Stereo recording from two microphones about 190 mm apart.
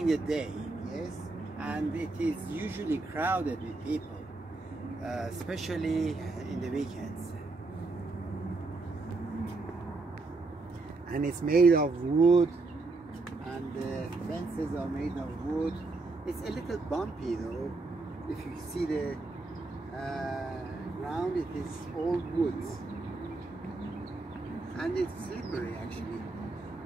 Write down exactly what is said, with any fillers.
a day, yes, and it is usually crowded with people, uh, especially in the weekends. And it's made of wood, and the fences are made of wood. It's a little bumpy though. If you see the uh, ground, it is all woods, and it's slippery actually.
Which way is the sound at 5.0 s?
Centre (ahead or behind).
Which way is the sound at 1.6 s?
5° right (ahead or behind).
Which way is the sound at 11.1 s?
45° right (ahead or behind).